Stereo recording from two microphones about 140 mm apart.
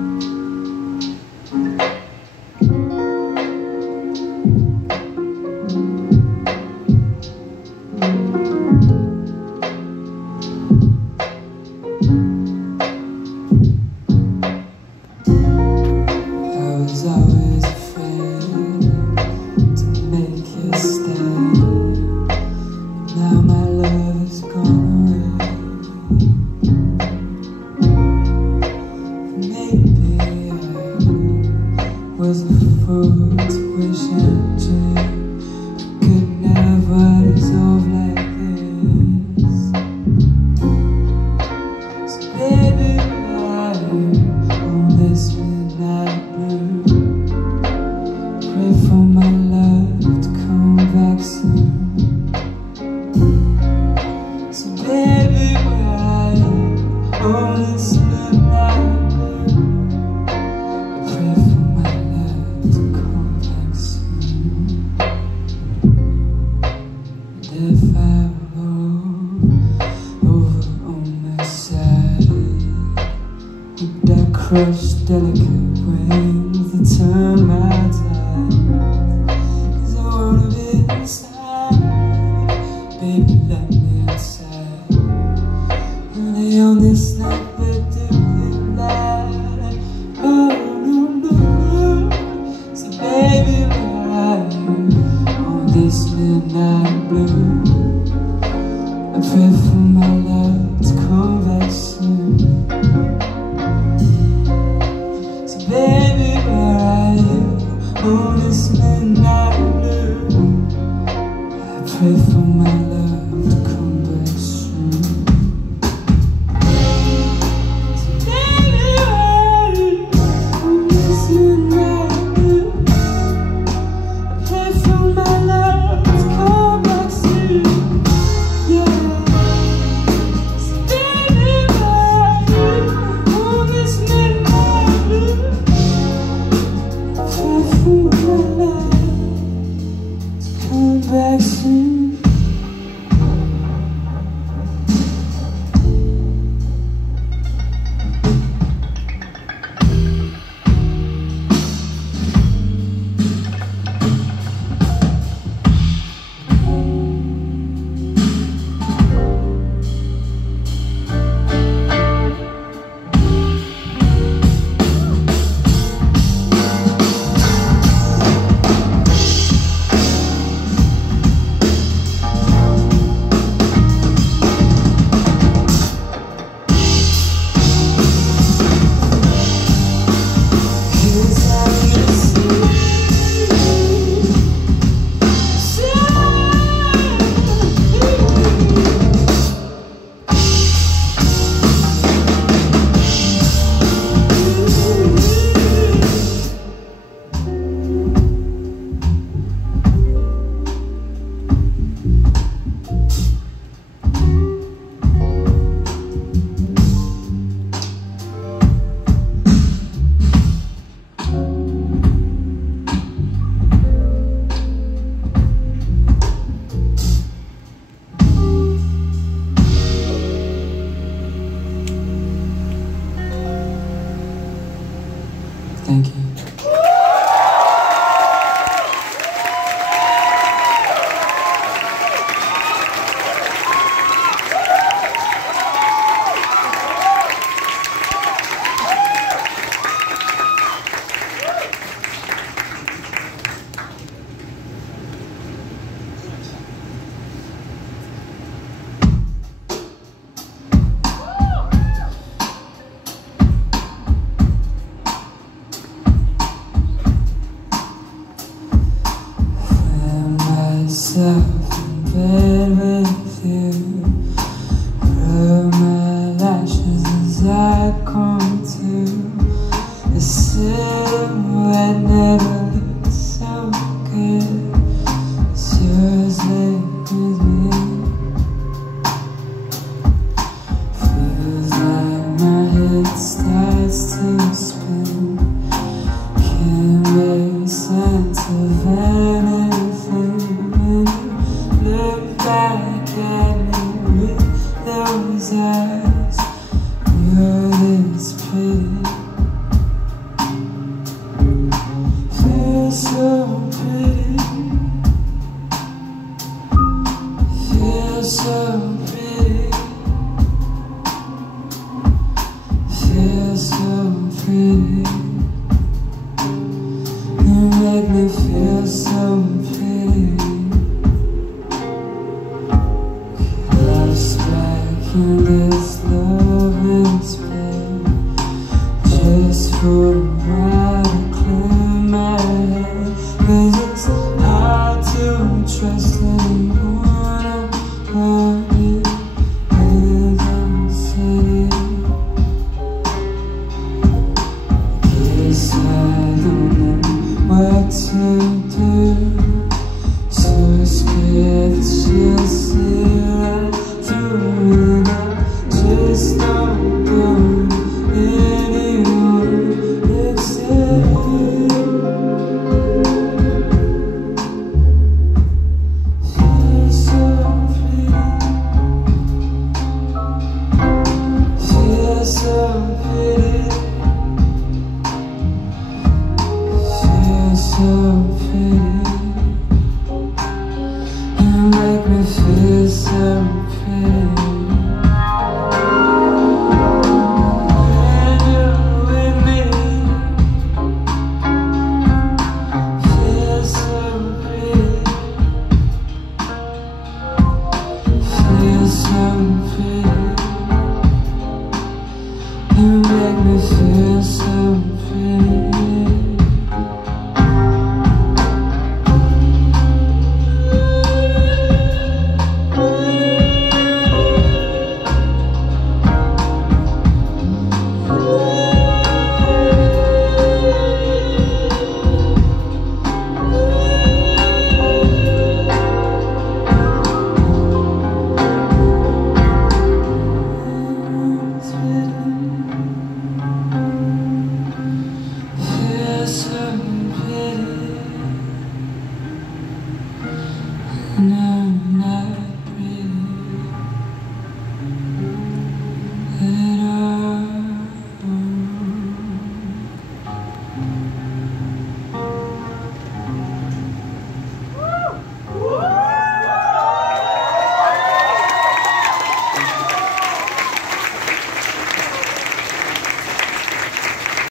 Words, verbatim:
Was a fool to wish engine could never dissolve like this. So baby, why on this midnight blue, pray for my love to come back soon. So baby, why on this midnight blue, pray for if I roll over on my side, would that crush delicate wings that turn my tide? Cause I wanna be inside, baby, let me inside. Only on this night, but do you lie? Oh, no, no, no. So baby, why on this midnight blue, I pray for my love to come back soon. So baby, where are you on this midnight blue? I pray for my love to come back soon. So baby, where are you on this midnight blue? I pray for my love to come back soon. Back soon. Thank you. Myself in bed with you, curl my lashes as I come to. The silhouette never looks so good. It's yours laid with me. Feels like my head starts to spin. Can't make sense of anything. Look back at me with those eyes. You're this pretty. Feels so pretty. Feels so pretty. Feels so pretty. You make me feel so pretty. In this loving spell, just for a while to clear my head. Cause it's hard to trust anyone around me in the city. Guess I don't know what to do. So scared that she'll see right through. Just don't go anyone except you. Feels so pretty. Feels so pretty. Feels so pretty. You make me feel so pretty. You make me feel so pretty. No, I'm not pretty at all.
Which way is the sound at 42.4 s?
20° right (ahead or behind).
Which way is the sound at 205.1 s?
20° right (ahead or behind).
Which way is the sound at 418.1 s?
35° right (ahead or behind).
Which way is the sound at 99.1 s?
20° right (ahead or behind).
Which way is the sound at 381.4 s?
35° right (ahead or behind).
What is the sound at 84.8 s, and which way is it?
Music, 20° right (ahead or behind).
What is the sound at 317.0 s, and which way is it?
Music, 20° right (ahead or behind).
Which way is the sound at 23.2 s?
20° right (ahead or behind).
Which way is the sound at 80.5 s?
20° right (ahead or behind).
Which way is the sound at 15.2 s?
25° right (ahead or behind).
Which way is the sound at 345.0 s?
20° right (ahead or behind).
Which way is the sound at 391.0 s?
35° right (ahead or behind).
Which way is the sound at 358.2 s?
20° right (ahead or behind).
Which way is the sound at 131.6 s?
20° right (ahead or behind).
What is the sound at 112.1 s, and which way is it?
Music, 20° right (ahead or behind).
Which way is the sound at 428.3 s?
35° right (ahead or behind).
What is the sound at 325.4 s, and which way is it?
Music, 20° right (ahead or behind).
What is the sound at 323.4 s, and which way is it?
Music, 20° right (ahead or behind).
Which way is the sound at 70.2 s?
25° right (ahead or behind).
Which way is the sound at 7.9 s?
20° right (ahead or behind).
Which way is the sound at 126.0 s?
20° right (ahead or behind).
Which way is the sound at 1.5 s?
25° right (ahead or behind).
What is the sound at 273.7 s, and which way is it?
Music, 20° right (ahead or behind).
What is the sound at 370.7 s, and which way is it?
Music, 20° right (ahead or behind).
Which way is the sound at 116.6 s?
20° right (ahead or behind).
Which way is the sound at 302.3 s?
20° right (ahead or behind).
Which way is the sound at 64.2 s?
20° right (ahead or behind).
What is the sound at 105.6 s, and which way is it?
Music, 20° right (ahead or behind).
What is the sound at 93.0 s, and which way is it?
Music, 20° right (ahead or behind).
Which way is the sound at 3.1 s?
20° right (ahead or behind).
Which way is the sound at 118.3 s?
20° right (ahead or behind).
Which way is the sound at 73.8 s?
20° right (ahead or behind).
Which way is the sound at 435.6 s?
30° right (ahead or behind).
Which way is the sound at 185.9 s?
20° right (ahead or behind).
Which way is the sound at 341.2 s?
20° right (ahead or behind).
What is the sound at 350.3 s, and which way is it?
Music, 20° right (ahead or behind).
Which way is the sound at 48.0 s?
20° right (ahead or behind).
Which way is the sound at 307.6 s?
20° right (ahead or behind).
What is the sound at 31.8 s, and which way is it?
Music, 20° right (ahead or behind).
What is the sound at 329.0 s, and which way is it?
Music, 20° right (ahead or behind).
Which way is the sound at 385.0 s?
30° right (ahead or behind).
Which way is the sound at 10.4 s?
20° right (ahead or behind).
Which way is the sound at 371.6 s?
20° right (ahead or behind).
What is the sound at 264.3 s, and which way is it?
Music, 20° right (ahead or behind).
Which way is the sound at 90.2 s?
20° right (ahead or behind).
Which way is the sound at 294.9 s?
20° right (ahead or behind).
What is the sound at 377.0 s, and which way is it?
Music, 20° right (ahead or behind).